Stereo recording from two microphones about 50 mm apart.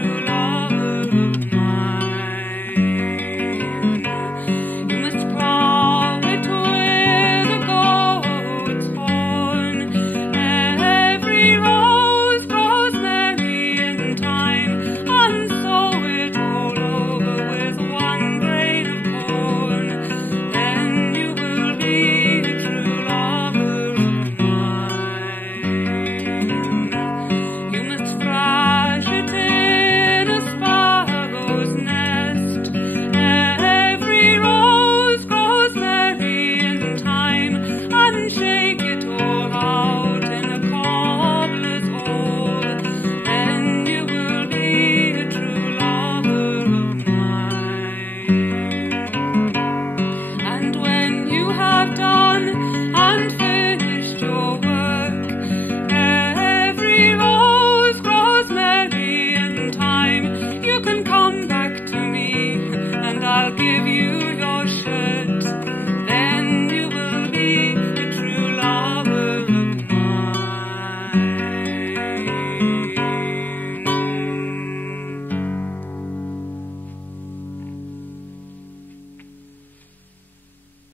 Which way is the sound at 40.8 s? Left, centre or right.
Left.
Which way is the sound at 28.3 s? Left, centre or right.
Left.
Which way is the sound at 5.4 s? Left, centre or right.
Left.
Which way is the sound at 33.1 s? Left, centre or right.
Left.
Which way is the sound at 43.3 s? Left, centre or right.
Left.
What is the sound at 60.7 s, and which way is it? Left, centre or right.
Music, left.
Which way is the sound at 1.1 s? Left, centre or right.
Left.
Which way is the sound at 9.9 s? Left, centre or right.
Left.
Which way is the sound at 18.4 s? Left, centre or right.
Left.